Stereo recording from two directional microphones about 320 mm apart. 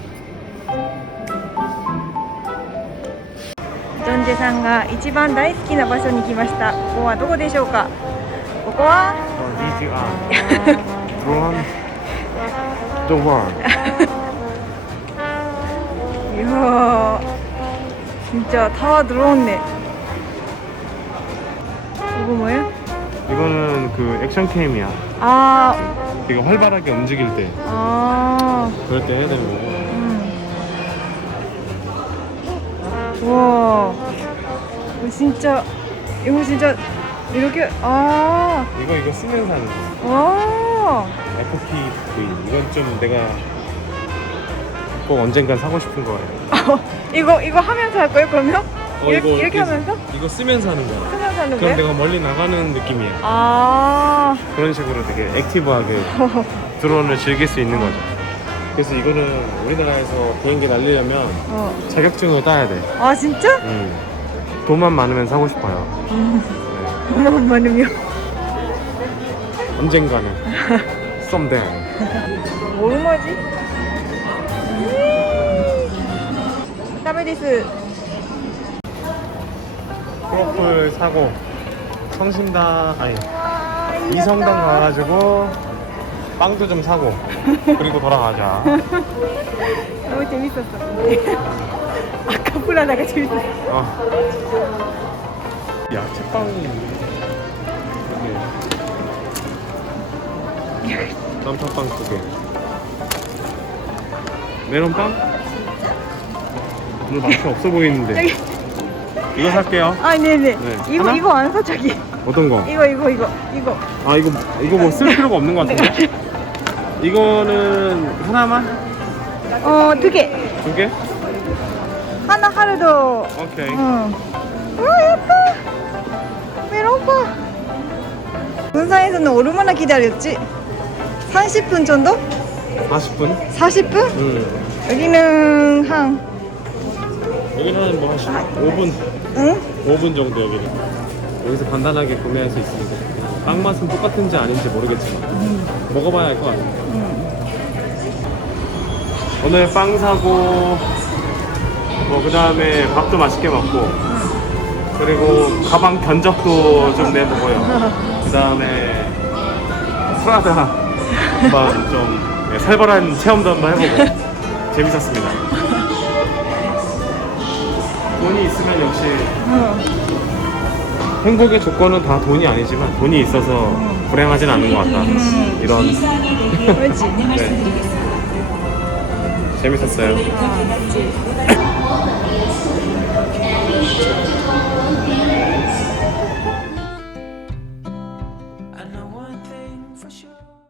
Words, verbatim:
ジョンジェさんが一番大好きな場所に来ました。ここはどこでしょうか。ここはドワン이야 진짜 다 들어왔네. 이거 뭐예요? 이거는 그 액션 캠이야. 아 되게 활발하게 움직일 때. 아 그럴 때 해야 되는 거고. 음. 와 진짜 이거 진짜 이렇게 아 이거 이거 쓰면서 하는 거. 와 에프피브이 이건 좀 내가 꼭 언젠간 사고 싶은 거예요. 이거 이거 하면서 할 거예요 그러면? 어, 이렇게, 이거, 이렇게 하면서? 이거 쓰면서 하는 거야. 쓰면서 하는 거야? 그럼 내가 멀리 나가는 느낌이야. 아 그런 식으로 되게 액티브하게 드론을 즐길 수 있는 거죠. 그래서 이거는 우리나라에서 비행기 날리려면 어. 자격증을 따야 돼. 아 진짜? 응. 돈만 많으면 사고 싶어요. 음. 네. 돈만 많으면? 언젠가는. someday. 얼마지? ダメです。 프로폴 사고 성심당 아니 이성당 가가지고 빵도 좀 사고 그리고 돌아가자. 너무 재밌었어. 아까 프라다가 재밌었어. 어. 야채빵이 깜짝빵 두 개. 메론빵? 오늘 맛이 없어 보이는데. 이거 살게요. 아 네네. 네. 이거 하나? 이거 안 사 저기. 어떤 거? 이거 이거 이거 이거. 아 이거 이거 뭐 쓸 필요가 없는 것 같은데. 이거는 하나만? 어 두 개. 두 개? 하나 하루도. 오케이. 응. 와 예뻐. 메론파. 군산에서는 얼마나 기다렸지? 삼십 분 정도? 사십 분? 사십 분? 응. 여기는 한. 여기는 뭐 한 오 분. 응? 오 분 정도 여기는. 여기서 간단하게 구매할 수 있습니다. 빵 맛은 똑같은지 아닌지 모르겠지만 음. 먹어봐야 알 것 같아요. 음. 오늘 빵 사고 뭐 그 다음에 밥도 맛있게 먹고 음. 그리고 가방 견적도 좀 내보고요. 그 다음에 프라다 한번 좀 네, 살벌한 체험도 한번 해보고 재밌었습니다. 돈이 있으면 역시 응. 행복의 조건은 다 돈이 아니지만 돈이 있어서 응. 불행하진 않은 것 같다. 응. 이런 네. 재밌었어요. 아.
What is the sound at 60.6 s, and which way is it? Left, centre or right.
Speech, left.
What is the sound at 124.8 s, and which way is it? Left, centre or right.
Speech, centre.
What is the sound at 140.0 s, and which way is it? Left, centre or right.
Speech, centre.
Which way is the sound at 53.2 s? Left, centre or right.
Centre.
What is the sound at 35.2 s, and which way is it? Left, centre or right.
Cattle, centre.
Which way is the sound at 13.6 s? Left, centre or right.
Centre.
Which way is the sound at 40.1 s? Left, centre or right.
Centre.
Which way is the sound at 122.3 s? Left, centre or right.
Centre.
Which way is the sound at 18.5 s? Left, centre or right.
Centre.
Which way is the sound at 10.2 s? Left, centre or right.
Centre.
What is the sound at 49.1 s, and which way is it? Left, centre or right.
Speech, right.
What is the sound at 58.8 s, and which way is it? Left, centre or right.
Speech, left.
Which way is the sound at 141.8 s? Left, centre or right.
Centre.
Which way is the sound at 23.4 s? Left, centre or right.
Centre.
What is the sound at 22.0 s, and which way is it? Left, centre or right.
Music, centre.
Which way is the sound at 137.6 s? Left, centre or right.
Left.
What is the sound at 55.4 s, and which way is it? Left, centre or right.
Speech, centre.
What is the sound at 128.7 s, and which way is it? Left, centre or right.
A woman's voice, centre.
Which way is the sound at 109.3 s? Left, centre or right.
Centre.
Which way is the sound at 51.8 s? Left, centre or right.
Centre.